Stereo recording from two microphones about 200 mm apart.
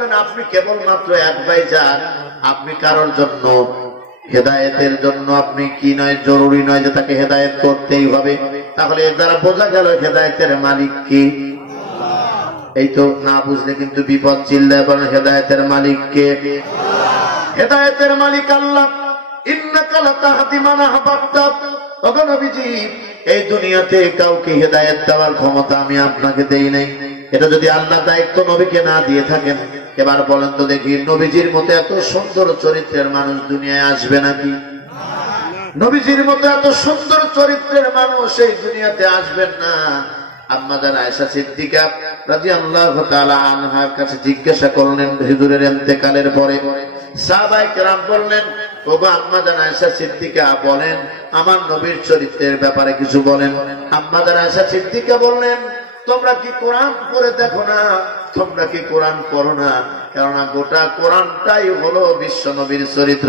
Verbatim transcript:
আপনি কেবলমাত্র এক ভাইজান, আপনি কারোর জন্য হেদায়েতের জন্য আপনি কি নয়, জরুরি নয় যে তাকে হেদায়েত করতেই হবে। তাহলে এর দ্বারা বোঝা গেল হেদায়েতের মালিক কি? এই তো না বুঝলে কিন্তু বিপদ। চিল্লায় বলেন হেদায়েতের মালিক কে? হেদায়েতের মালিক আল্লাহ। ইন্নাকা লাতাহদি মান আহবাবতা। ওগো নবীজি, এই দুনিয়াতে কাউকে হেদায়েত দেওয়ার ক্ষমতা আমি আপনাকে দেই নাই। এটা যদি আল্লাহ দায়িত্ব নবীকে না দিয়ে থাকেন, এবার বলেন তো দেখি নবীজির মতো এত সুন্দর চরিত্রের মানুষ দুনিয়ায় আসবে নাকি? নবীজির মতো এত সুন্দর চরিত্রের মানুষ এই দুনিয়াতে আসবেন না। আম্মা জান আয়েশা সিদ্দিকা রাদিয়াল্লাহু তাআলা আনহার কাছে জিজ্ঞাসা করলেন হুজুরের ইন্তেকালের পরে। সাহাবায়ে কেরাম বললেন, ওগো আম্মা জান আয়েশা সিদ্দিকা বলেন, আমার নবীর চরিত্রের ব্যাপারে কিছু বলেন। আম্মা জান আয়েশা সিদ্দিকা বললেন, তোমরা কি কোরআন পড়ে দেখো না? তোমরা কি কোরআন পড়ো না? কেননা গোটা কোরআনটাই হলো বিশ্ব নবীর চরিত্র।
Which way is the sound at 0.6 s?
50° right (ahead or behind).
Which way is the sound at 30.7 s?
50° right (ahead or behind).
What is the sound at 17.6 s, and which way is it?
Speech, 50° right (ahead or behind).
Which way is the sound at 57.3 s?
50° right (ahead or behind).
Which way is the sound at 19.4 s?
50° right (ahead or behind).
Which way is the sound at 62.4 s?
50° right (ahead or behind).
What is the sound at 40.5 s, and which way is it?
A man's voice, 50° right (ahead or behind).